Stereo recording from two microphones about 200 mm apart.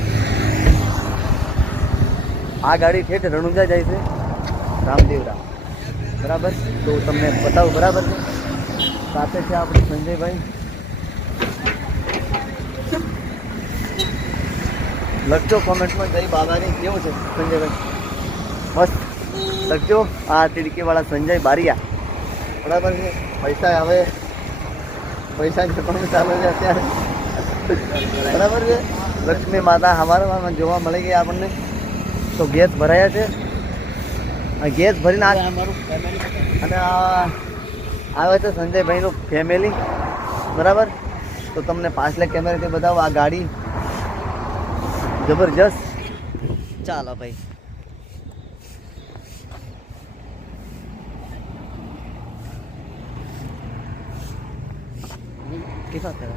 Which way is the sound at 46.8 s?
Centre (ahead or behind).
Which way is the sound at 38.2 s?
5° left (ahead or behind).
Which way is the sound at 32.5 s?
5° left (ahead or behind).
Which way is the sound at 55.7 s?
50° right (ahead or behind).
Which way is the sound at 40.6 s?
5° left (ahead or behind).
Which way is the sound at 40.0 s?
10° right (ahead or behind).